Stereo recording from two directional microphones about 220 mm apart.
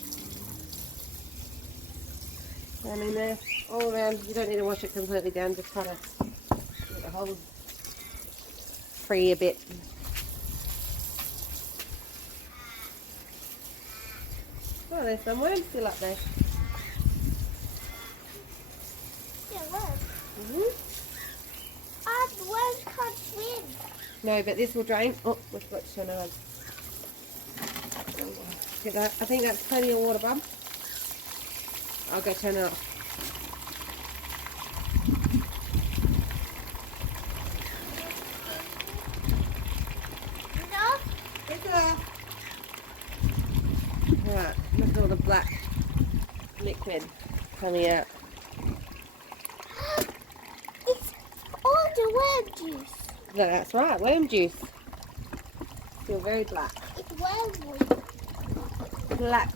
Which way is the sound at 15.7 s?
35° right (ahead or behind).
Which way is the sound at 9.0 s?
5° left (ahead or behind).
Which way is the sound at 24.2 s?
35° right (ahead or behind).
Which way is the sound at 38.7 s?
5° right (ahead or behind).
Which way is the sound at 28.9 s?
40° right (ahead or behind).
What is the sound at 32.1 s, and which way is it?
Speech, 45° right (ahead or behind).